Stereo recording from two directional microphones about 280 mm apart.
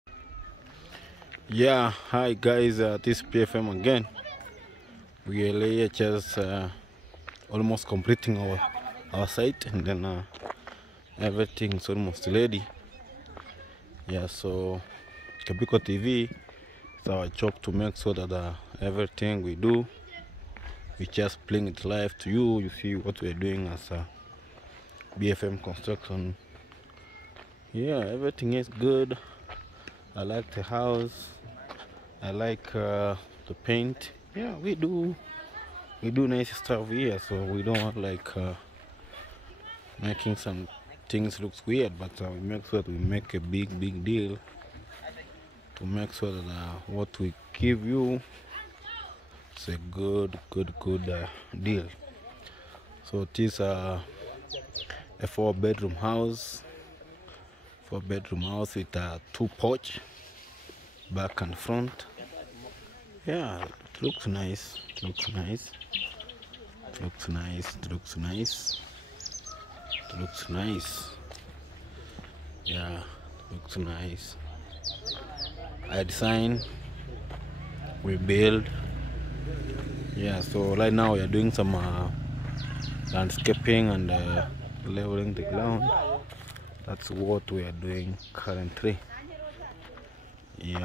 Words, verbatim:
Yeah, hi guys, uh, this is P F M again. We are just uh, almost completing our our site, and then uh, everything's almost ready. Yeah, so Kabiko T V, it's our job to make sure that uh, everything we do, we just bring it live to you. You see what we're doing as a B F M construction. Yeah, everything is good. I like the house. I like uh, the paint. Yeah, we do we do nice stuff here, so we don't want like uh, making some things looks weird, but uh, we make sure that we make a big big deal to make sure that uh, what we give you is a good good good uh, deal. So it is uh, a four bedroom house four bedroom house with a two porch back and front. Yeah, it looks nice. It looks nice. It looks nice. It looks nice. It looks nice. Yeah, it looks nice. I design, we build. Yeah, so right now we are doing some uh, landscaping and uh, leveling the ground. That's what we are doing currently. Yeah.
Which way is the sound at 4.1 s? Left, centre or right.
Right.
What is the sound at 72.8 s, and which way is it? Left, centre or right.
Speech, centre.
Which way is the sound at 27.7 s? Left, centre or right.
Centre.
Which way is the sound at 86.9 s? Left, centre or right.
Centre.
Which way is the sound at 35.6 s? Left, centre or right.
Right.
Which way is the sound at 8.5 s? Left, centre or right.
Right.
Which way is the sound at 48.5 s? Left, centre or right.
Centre.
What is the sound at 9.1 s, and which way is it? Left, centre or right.
A man's voice, centre.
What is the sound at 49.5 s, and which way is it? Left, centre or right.
Speech, centre.